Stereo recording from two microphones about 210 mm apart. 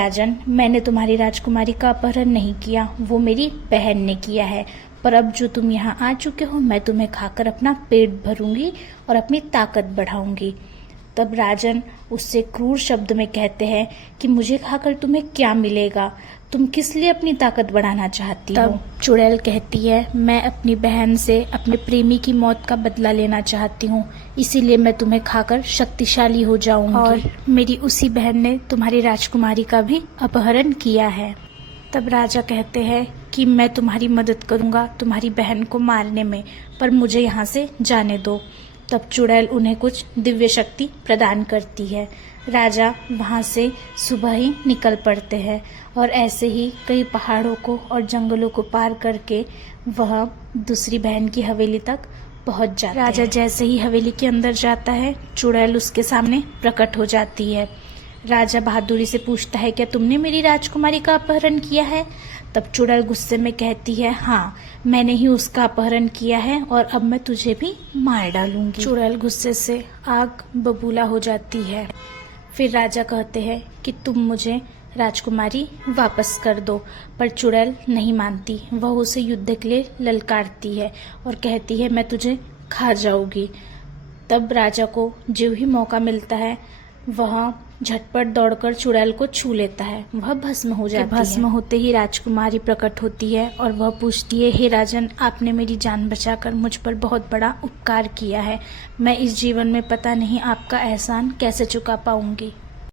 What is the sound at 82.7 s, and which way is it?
A woman's voice, 40° right (ahead or behind).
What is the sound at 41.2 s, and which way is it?
A woman's voice, 35° right (ahead or behind).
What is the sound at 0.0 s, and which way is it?
A woman's voice, 35° right (ahead or behind).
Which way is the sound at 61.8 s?
40° right (ahead or behind).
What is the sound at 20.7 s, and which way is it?
A woman's voice, 45° right (ahead or behind).